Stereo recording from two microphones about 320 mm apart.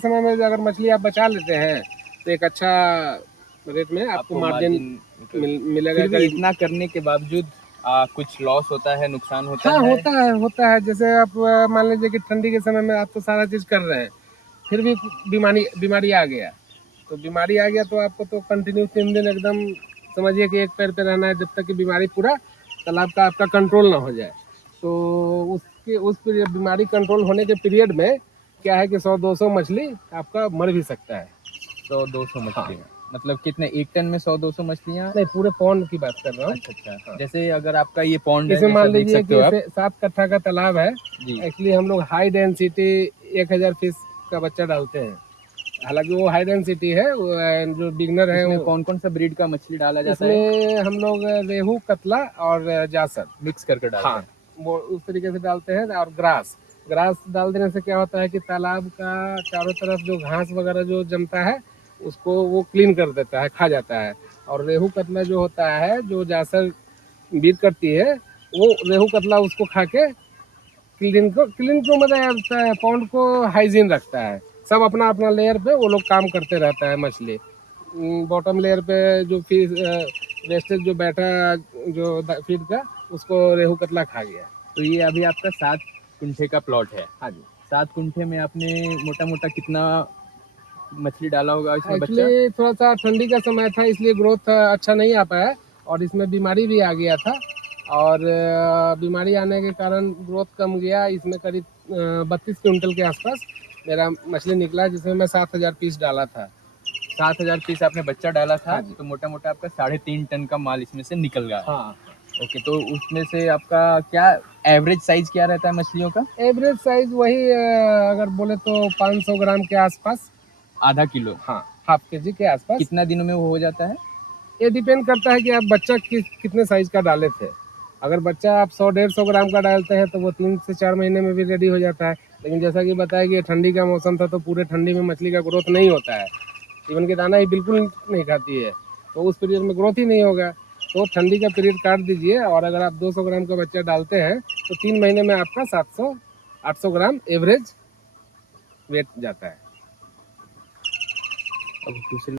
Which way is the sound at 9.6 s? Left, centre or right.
Centre.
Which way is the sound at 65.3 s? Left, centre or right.
Centre.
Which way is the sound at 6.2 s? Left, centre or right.
Centre.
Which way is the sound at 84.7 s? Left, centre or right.
Centre.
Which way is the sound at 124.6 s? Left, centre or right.
Centre.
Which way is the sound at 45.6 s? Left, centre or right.
Centre.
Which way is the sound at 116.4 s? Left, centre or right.
Centre.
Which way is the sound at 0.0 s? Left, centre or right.
Centre.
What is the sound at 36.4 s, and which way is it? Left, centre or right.
Speech, left.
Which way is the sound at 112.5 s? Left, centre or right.
Centre.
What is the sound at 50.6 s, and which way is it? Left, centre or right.
Speech, centre.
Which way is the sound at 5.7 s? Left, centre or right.
Centre.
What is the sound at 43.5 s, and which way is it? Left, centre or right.
Speech, centre.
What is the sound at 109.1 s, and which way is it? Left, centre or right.
Speech, centre.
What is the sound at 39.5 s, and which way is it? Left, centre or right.
Speech, centre.